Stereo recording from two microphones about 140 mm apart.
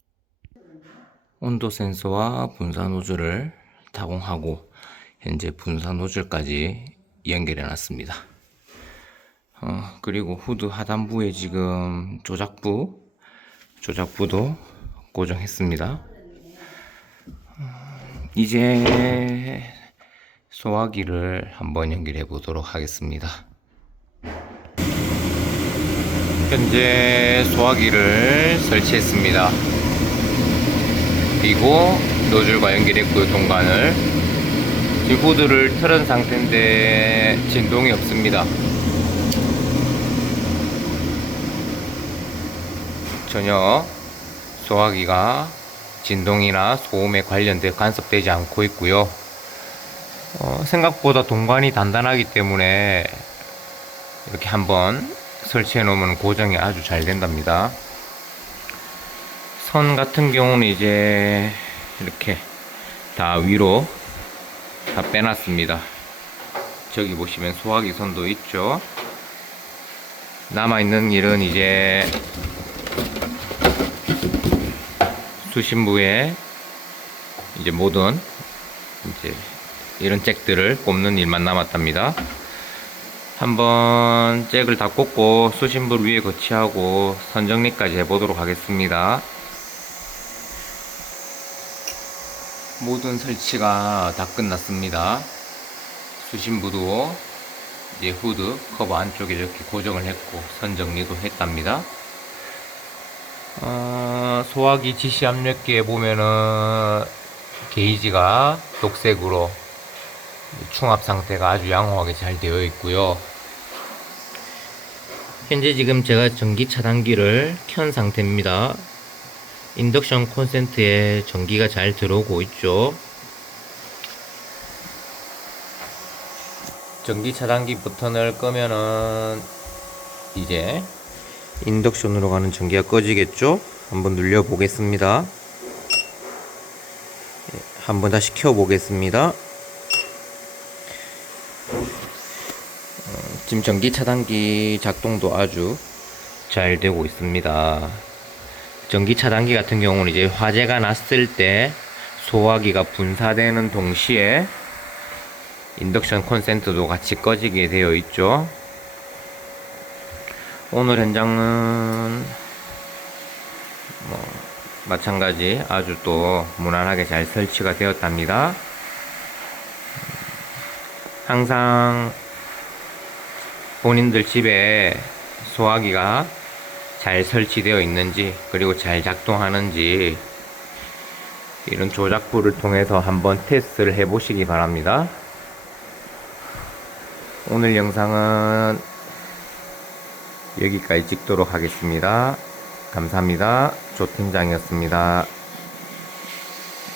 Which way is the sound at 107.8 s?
10° left (ahead or behind).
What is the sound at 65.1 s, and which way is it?
Speech, 10° left (ahead or behind).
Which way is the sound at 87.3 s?
10° left (ahead or behind).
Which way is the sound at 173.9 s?
15° left (ahead or behind).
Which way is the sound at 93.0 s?
Centre (ahead or behind).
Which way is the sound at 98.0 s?
10° left (ahead or behind).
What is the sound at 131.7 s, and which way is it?
Speech, centre (ahead or behind).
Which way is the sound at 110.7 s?
10° left (ahead or behind).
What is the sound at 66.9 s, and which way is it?
Speech, 5° left (ahead or behind).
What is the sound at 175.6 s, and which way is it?
Speech, 15° left (ahead or behind).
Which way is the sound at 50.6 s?
15° left (ahead or behind).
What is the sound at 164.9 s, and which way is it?
Speech, 15° left (ahead or behind).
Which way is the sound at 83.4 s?
10° left (ahead or behind).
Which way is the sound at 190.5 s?
20° left (ahead or behind).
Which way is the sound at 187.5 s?
20° left (ahead or behind).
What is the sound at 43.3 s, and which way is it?
Speech, 10° left (ahead or behind).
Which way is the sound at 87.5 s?
15° left (ahead or behind).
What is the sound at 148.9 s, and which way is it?
Speech, 15° left (ahead or behind).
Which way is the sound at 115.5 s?
10° left (ahead or behind).